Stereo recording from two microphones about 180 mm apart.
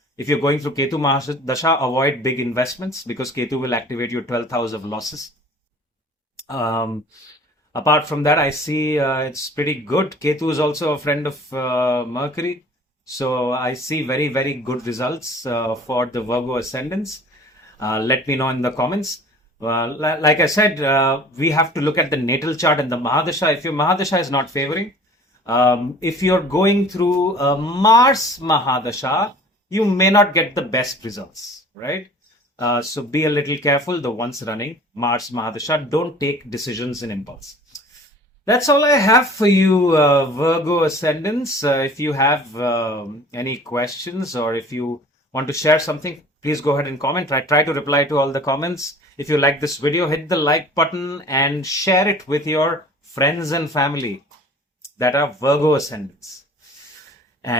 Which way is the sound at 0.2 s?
15° left (ahead or behind).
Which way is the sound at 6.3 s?
15° left (ahead or behind).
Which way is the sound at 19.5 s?
15° left (ahead or behind).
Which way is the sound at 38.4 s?
20° left (ahead or behind).